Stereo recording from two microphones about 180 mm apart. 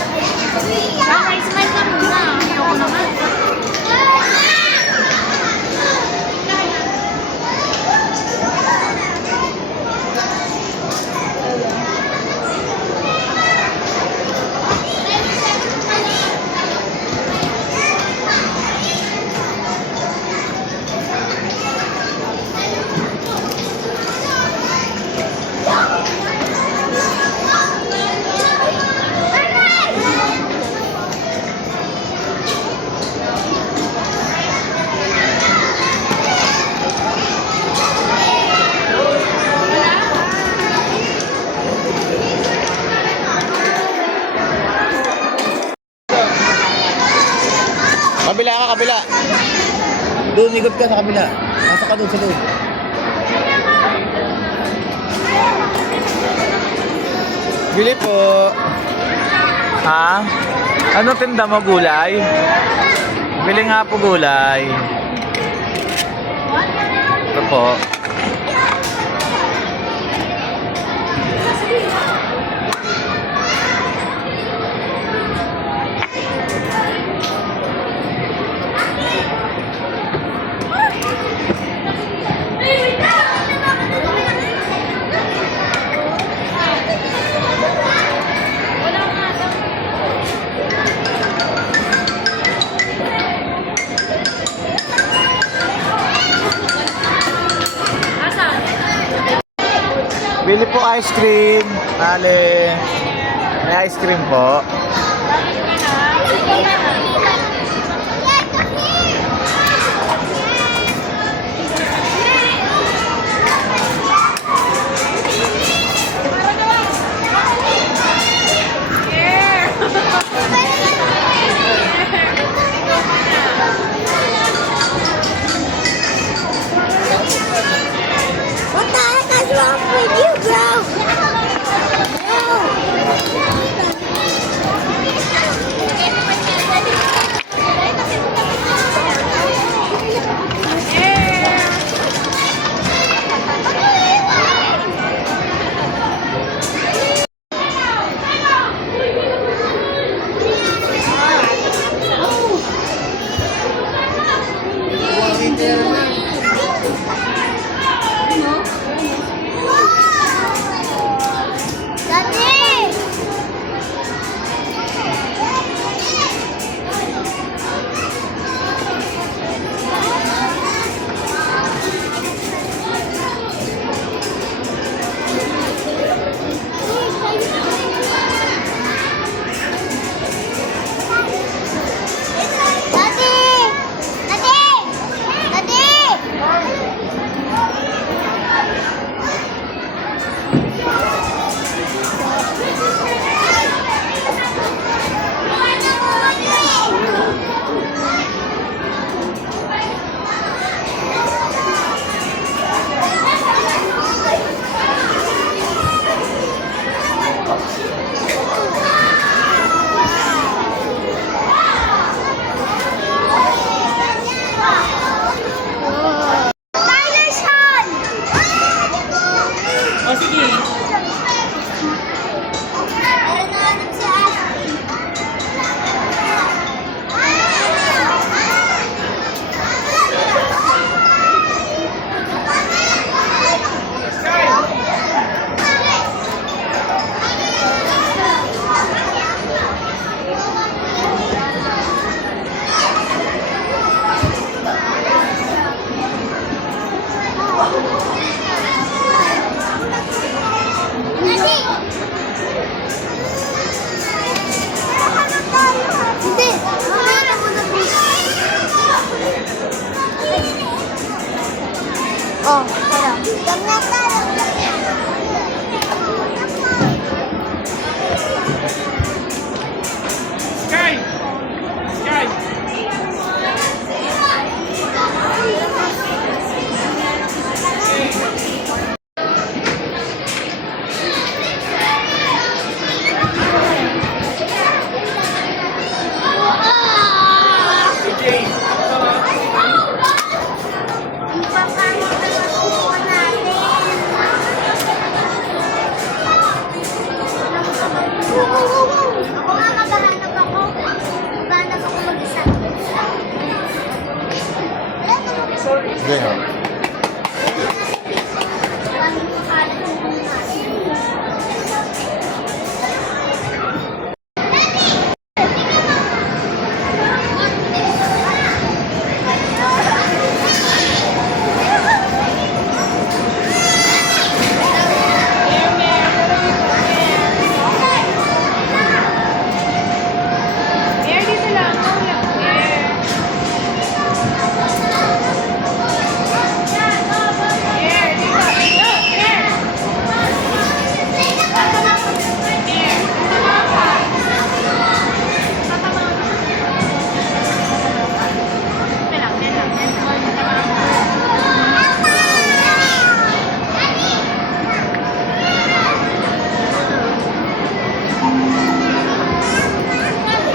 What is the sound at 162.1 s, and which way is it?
Children playing, 5° left (ahead or behind).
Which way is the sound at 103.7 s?
15° right (ahead or behind).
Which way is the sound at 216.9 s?
10° right (ahead or behind).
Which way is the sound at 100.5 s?
20° right (ahead or behind).